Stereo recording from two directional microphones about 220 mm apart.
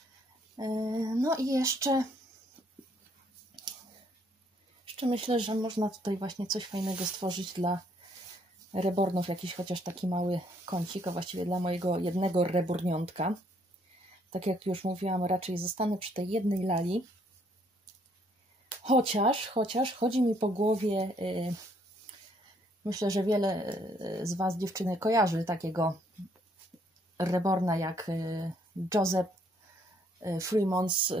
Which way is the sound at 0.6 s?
15° right (ahead or behind).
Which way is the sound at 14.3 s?
30° right (ahead or behind).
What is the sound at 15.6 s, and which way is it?
Speech, 25° right (ahead or behind).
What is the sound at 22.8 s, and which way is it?
A woman's voice, 15° right (ahead or behind).